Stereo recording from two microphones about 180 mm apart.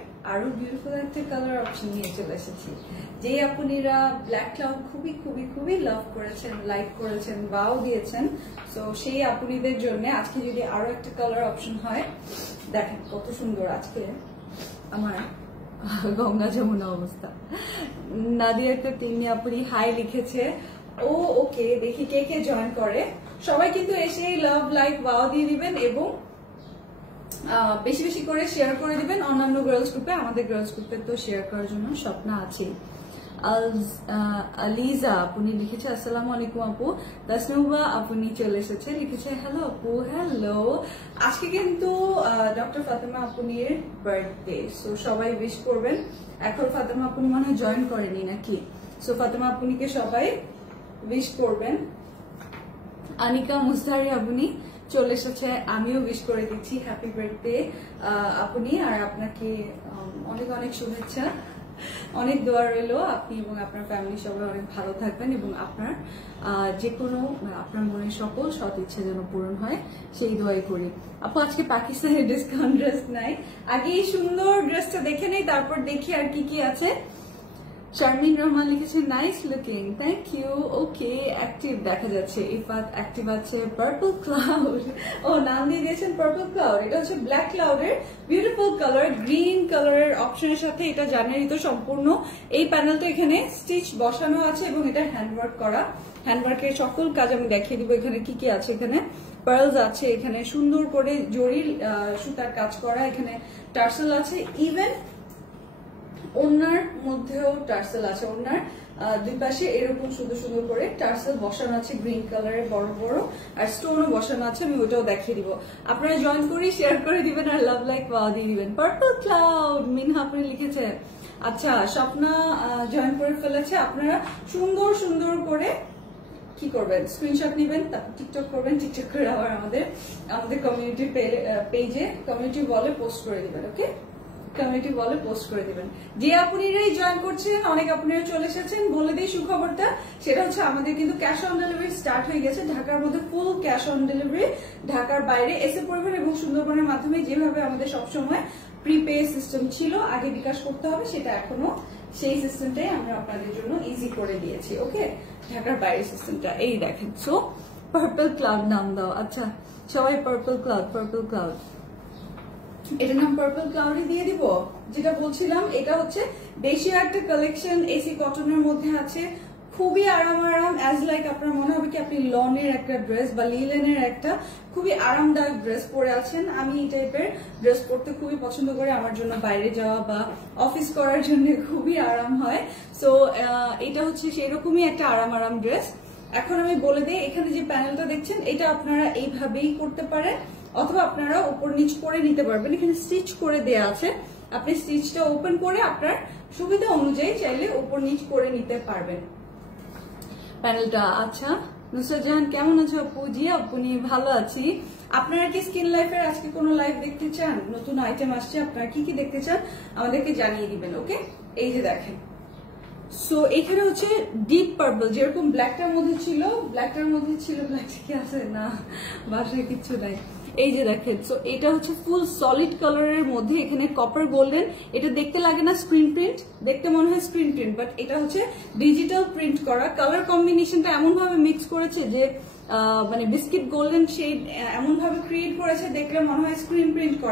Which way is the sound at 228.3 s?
30° left (ahead or behind).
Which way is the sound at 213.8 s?
35° left (ahead or behind).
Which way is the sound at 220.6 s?
30° left (ahead or behind).